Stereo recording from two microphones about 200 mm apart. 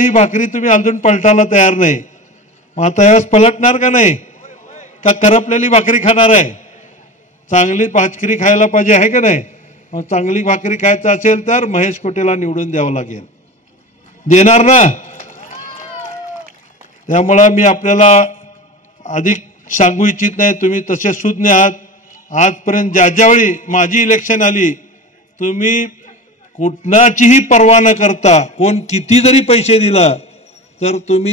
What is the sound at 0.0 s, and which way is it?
A man's voice, 40° left (ahead or behind).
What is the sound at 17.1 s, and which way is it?
Speech, 40° left (ahead or behind).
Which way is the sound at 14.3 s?
35° left (ahead or behind).